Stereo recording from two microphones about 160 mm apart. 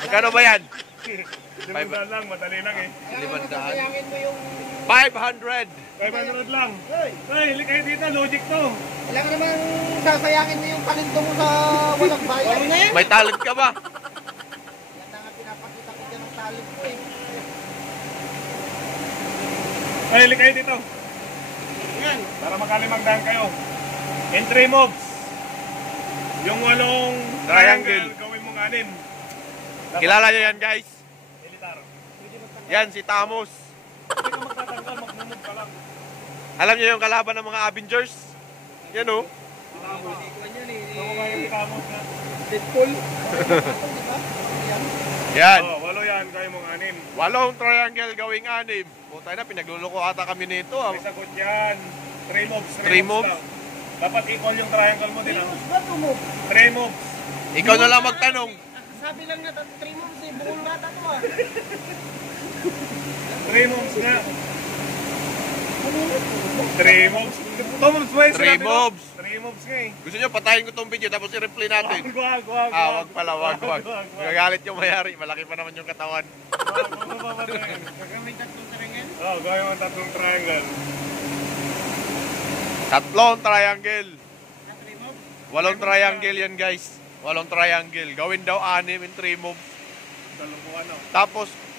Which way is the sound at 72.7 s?
5° right (ahead or behind).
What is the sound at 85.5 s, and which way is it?
A man's voice, centre (ahead or behind).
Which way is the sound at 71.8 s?
60° right (ahead or behind).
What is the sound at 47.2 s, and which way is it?
A man's voice, 10° right (ahead or behind).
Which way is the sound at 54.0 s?
55° right (ahead or behind).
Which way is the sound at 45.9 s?
60° right (ahead or behind).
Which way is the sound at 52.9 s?
5° right (ahead or behind).